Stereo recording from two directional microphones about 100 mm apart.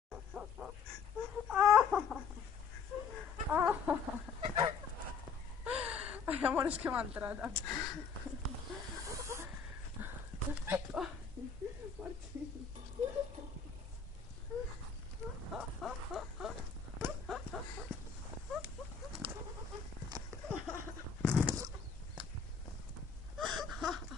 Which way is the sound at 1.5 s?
10° right (ahead or behind).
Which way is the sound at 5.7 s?
15° right (ahead or behind).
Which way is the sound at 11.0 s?
5° right (ahead or behind).